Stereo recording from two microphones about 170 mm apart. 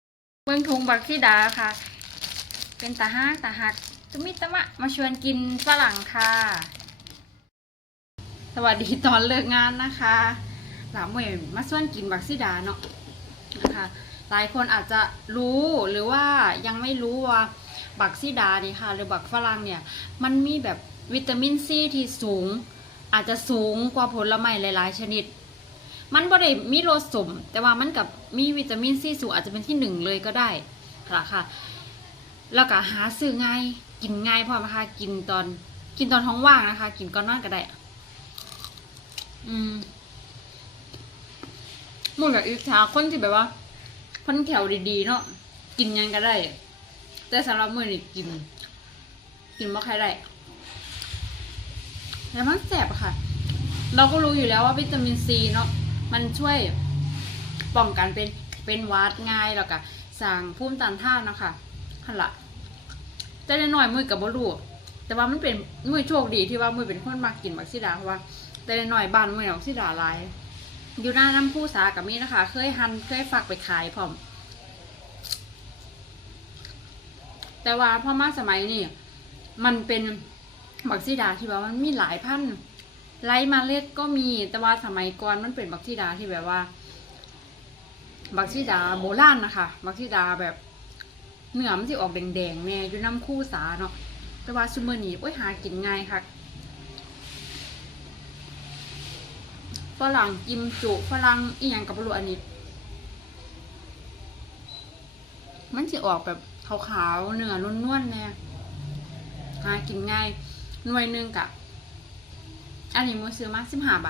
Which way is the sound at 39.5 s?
25° right (ahead or behind).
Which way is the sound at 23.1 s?
25° right (ahead or behind).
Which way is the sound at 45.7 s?
20° right (ahead or behind).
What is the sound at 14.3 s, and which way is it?
A woman's voice, 20° right (ahead or behind).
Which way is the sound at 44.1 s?
25° right (ahead or behind).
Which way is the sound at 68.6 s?
20° right (ahead or behind).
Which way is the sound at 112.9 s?
20° right (ahead or behind).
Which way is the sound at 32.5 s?
20° right (ahead or behind).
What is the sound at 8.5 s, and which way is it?
A woman's voice, 20° right (ahead or behind).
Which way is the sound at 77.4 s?
20° right (ahead or behind).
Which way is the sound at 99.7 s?
20° right (ahead or behind).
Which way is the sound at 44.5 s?
20° right (ahead or behind).